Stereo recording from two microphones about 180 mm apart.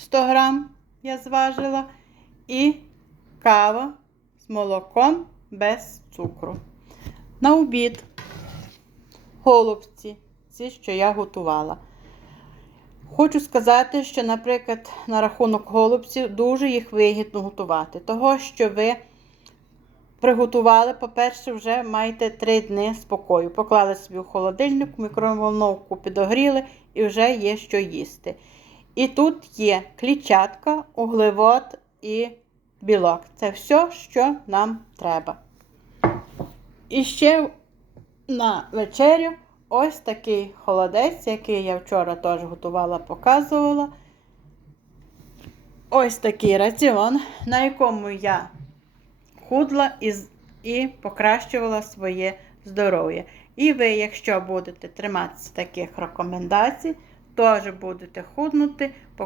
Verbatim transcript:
сто грам я зважила. І кава з молоком без цукру. На обід голубці, ці, що я готувала. Хочу сказати, що, наприклад, на рахунок голубців дуже їх вигідно готувати. Того, що ви приготували, по-перше, вже маєте три дні спокою. Поклали собі в холодильник, мікроволновку підогріли і вже є що їсти. І тут є клітчатка, углевод і білок. Це все, що нам треба. І ще на вечерю ось такий холодець, який я вчора теж готувала, показувала. Ось такий раціон, на якому я худла і, і покращувала своє здоров'я. І ви, якщо будете триматися таких рекомендацій, теж будете худнути,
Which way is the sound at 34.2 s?
35° right (ahead or behind).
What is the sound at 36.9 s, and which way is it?
A woman's voice, 30° left (ahead or behind).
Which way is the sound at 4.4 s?
45° right (ahead or behind).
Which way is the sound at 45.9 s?
30° left (ahead or behind).